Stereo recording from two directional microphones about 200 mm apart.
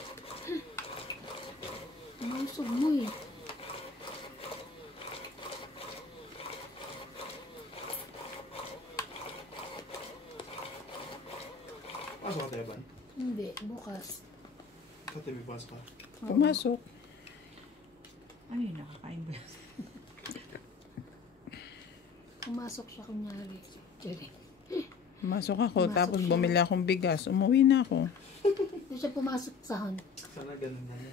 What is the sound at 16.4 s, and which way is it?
Speech, 60° left (ahead or behind).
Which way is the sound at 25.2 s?
50° left (ahead or behind).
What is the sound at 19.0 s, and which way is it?
Speech, 30° right (ahead or behind).